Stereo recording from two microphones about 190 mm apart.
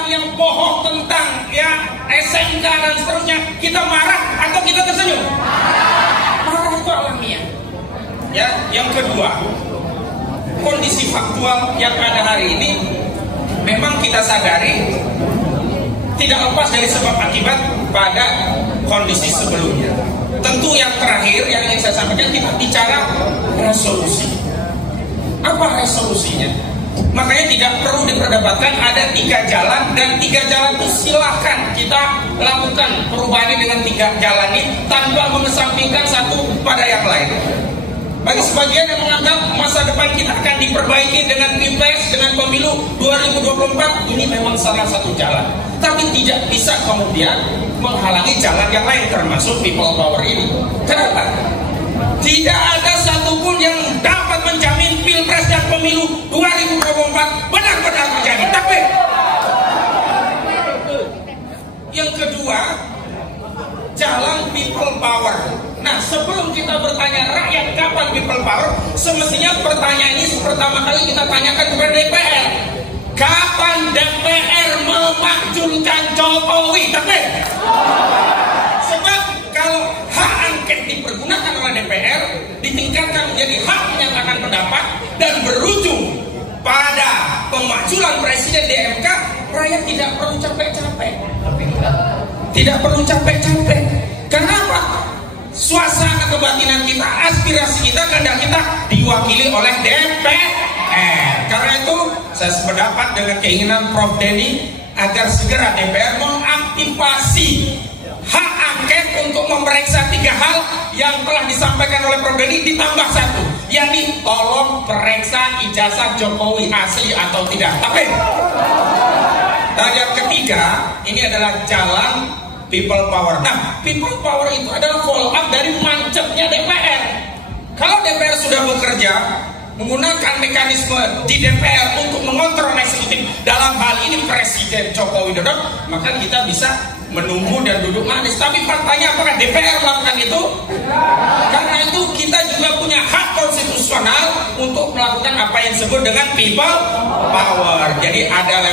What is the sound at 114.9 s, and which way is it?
Speech, 5° left (ahead or behind).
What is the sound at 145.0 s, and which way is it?
A woman's voice, 5° left (ahead or behind).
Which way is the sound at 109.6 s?
10° left (ahead or behind).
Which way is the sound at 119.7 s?
10° left (ahead or behind).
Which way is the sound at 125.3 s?
10° left (ahead or behind).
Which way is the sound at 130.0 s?
10° left (ahead or behind).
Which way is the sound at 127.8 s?
5° left (ahead or behind).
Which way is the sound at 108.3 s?
10° left (ahead or behind).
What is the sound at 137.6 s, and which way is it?
A woman's voice, 5° left (ahead or behind).